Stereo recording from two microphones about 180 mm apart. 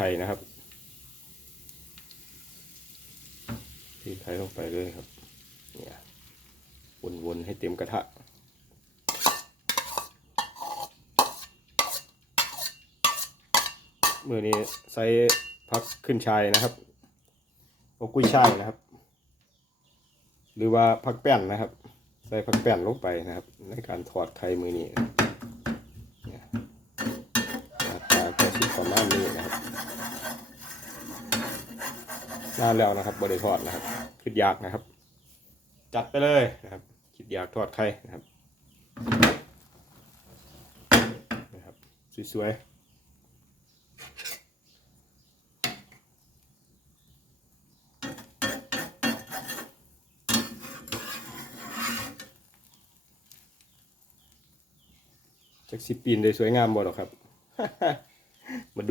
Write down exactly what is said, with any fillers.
ข่นะครับเทไข่ลงไปเลยครับเนี่ยวนๆให้เต็มกระทะมือนี้ใส่ผักขึ้นช่ายนะครับโอ้กุ้ยช่ายนะครับหรือว่าผักแป้นนะครับใส่ผักแป้นลงไปนะครับในการทอดไข่มือนี้เนี่ยหน้าตาก็สุดประมาณนี้นะครับนานแล้วนะครับบริทอดนะครับคิดอยากนะครับจัดไปเลยนะครับคิดอยากทอดไข่นะครับนะครับสวยๆจากสิบปีนได้สวยงามบ่หรอครับ มาดู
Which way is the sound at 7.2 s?
10° left (ahead or behind).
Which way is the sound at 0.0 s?
5° left (ahead or behind).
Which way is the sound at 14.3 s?
10° left (ahead or behind).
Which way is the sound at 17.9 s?
20° left (ahead or behind).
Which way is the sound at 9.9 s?
25° left (ahead or behind).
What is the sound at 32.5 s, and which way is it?
Speech, 15° left (ahead or behind).